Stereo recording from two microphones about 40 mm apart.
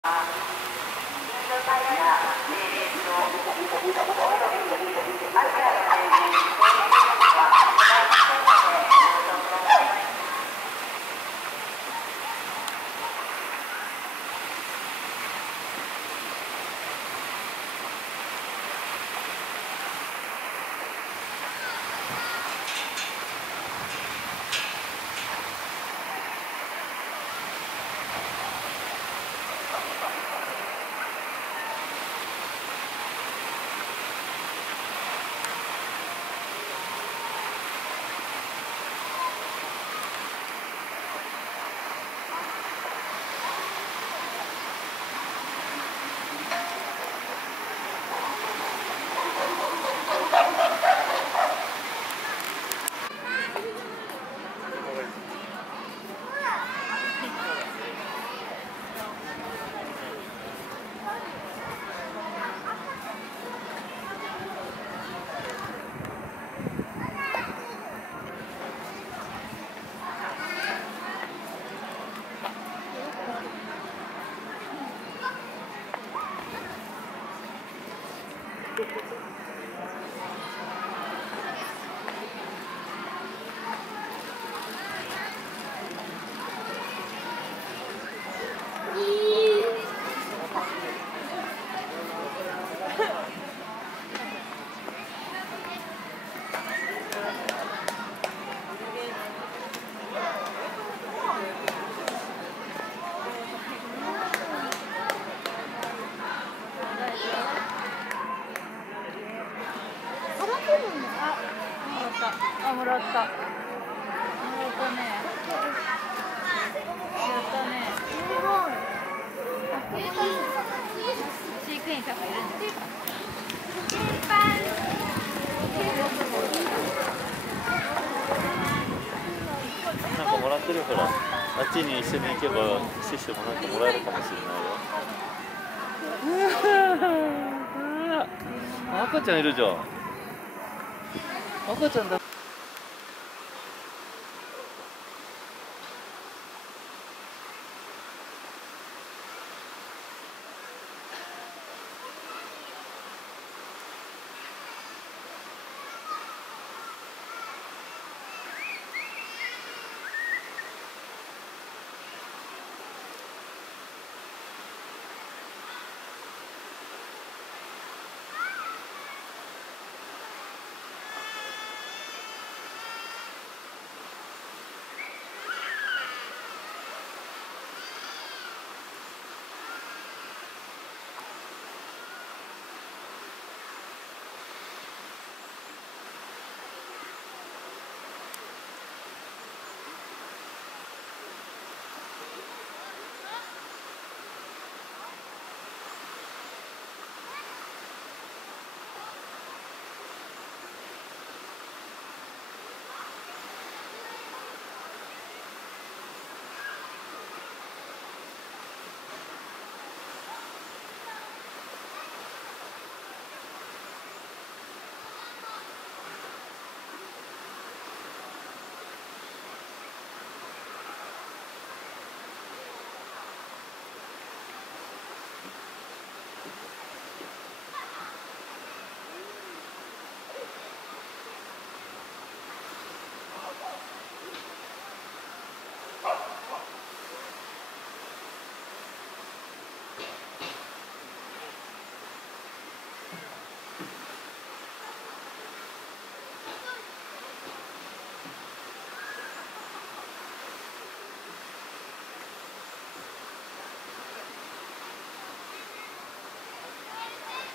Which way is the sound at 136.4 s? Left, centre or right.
Centre.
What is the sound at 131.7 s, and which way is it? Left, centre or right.
Speech, centre.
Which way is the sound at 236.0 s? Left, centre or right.
Centre.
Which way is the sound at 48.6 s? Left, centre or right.
Centre.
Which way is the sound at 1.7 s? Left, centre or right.
Right.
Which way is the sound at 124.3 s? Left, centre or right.
Centre.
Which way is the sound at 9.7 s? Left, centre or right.
Centre.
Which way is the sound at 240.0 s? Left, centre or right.
Centre.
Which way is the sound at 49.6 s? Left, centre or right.
Centre.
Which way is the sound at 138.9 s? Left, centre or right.
Centre.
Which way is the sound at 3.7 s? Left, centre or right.
Centre.